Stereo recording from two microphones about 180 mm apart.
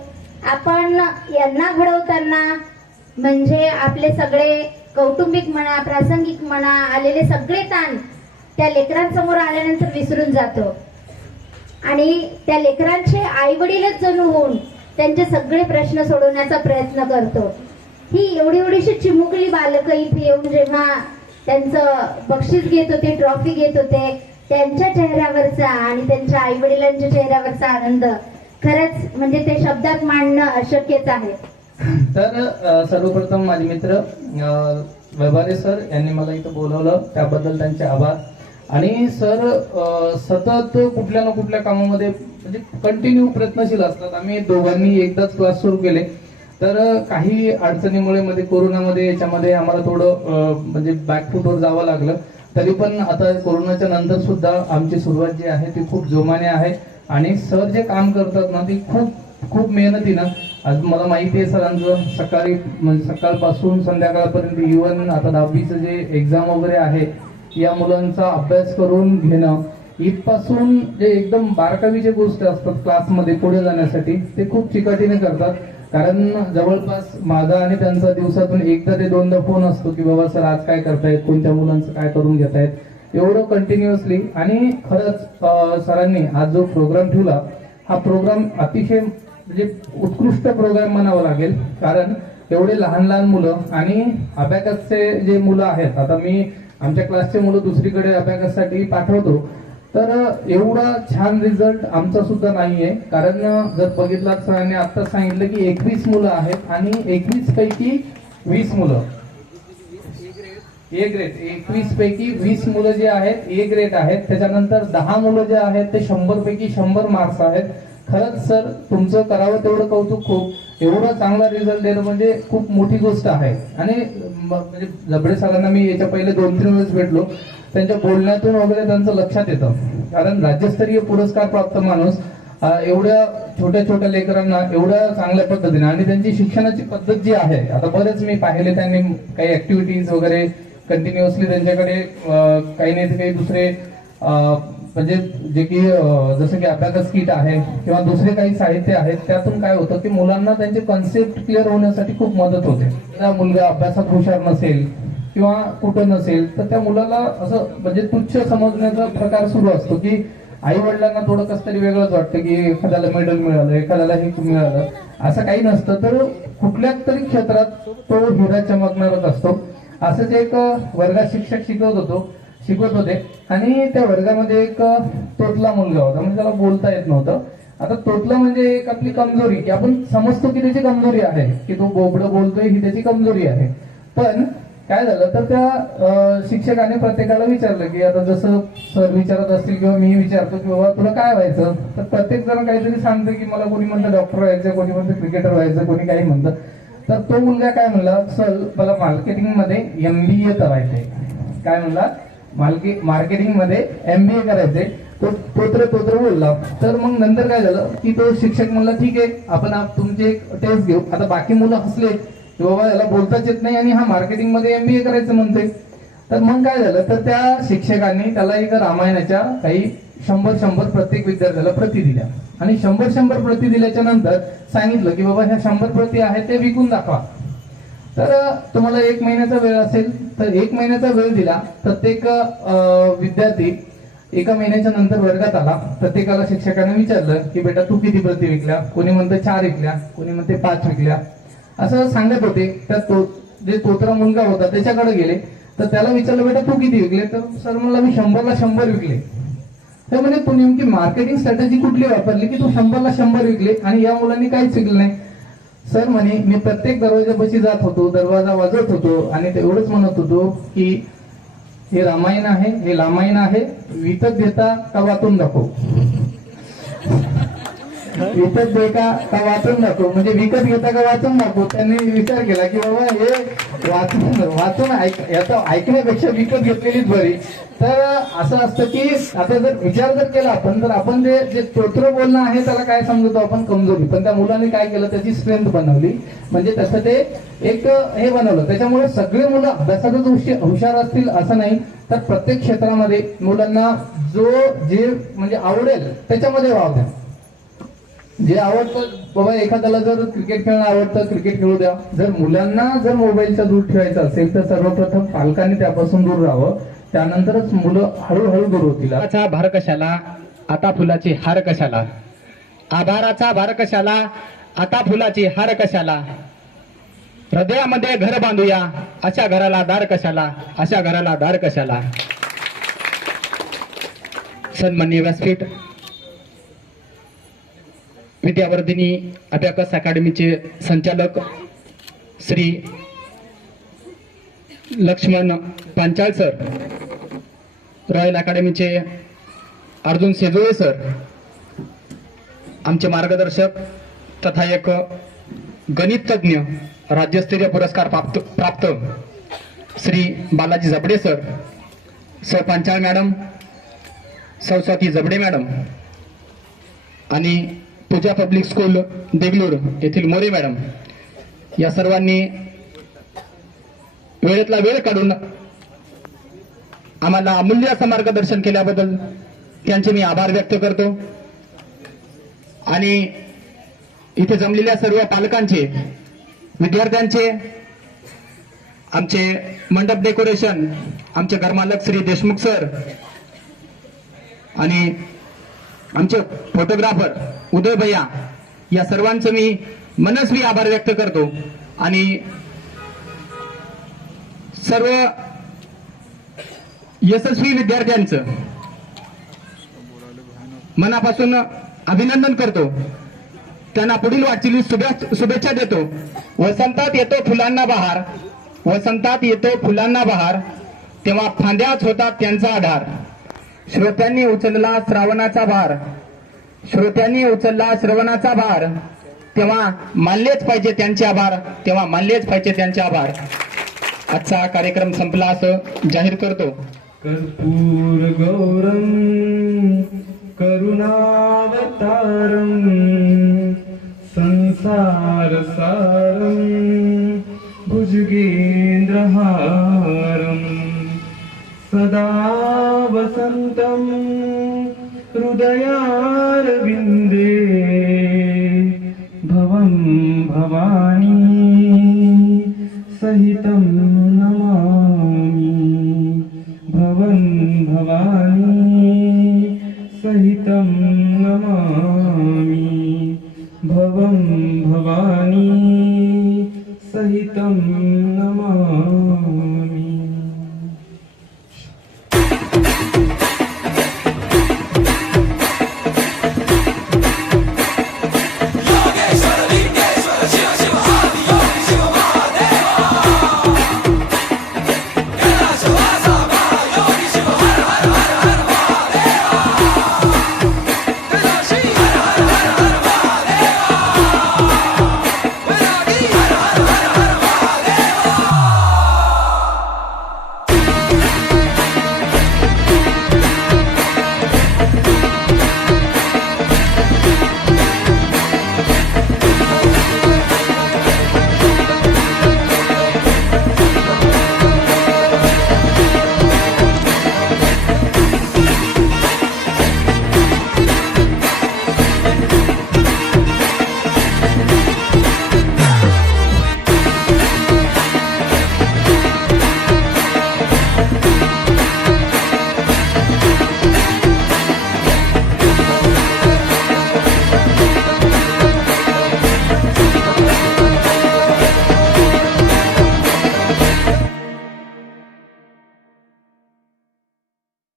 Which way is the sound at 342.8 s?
90° right.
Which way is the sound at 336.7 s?
55° right (ahead or behind).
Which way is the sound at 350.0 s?
80° right.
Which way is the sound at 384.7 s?
70° right (ahead or behind).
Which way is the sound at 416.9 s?
60° right (ahead or behind).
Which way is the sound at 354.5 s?
85° right.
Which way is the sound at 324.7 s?
75° right (ahead or behind).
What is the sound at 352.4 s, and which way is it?
A man's voice, 85° right.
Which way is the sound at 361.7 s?
80° right.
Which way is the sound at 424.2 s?
60° right (ahead or behind).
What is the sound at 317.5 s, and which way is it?
A man's voice, 70° right (ahead or behind).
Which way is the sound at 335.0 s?
70° right (ahead or behind).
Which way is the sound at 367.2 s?
75° right (ahead or behind).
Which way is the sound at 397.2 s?
70° right (ahead or behind).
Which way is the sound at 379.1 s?
70° right (ahead or behind).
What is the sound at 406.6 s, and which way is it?
A man's voice, 60° right (ahead or behind).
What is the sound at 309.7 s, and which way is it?
A man's voice, 70° right (ahead or behind).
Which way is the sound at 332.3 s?
75° right (ahead or behind).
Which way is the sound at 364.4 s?
75° right (ahead or behind).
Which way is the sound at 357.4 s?
80° right.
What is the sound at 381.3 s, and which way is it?
A man's voice, 70° right (ahead or behind).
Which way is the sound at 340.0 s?
70° right (ahead or behind).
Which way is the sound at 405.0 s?
70° right (ahead or behind).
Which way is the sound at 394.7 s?
70° right (ahead or behind).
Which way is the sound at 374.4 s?
80° right.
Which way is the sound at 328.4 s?
75° right (ahead or behind).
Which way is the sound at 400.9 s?
70° right (ahead or behind).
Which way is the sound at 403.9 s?
70° right (ahead or behind).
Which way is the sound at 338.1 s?
70° right (ahead or behind).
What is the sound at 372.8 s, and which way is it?
A man's voice, 75° right (ahead or behind).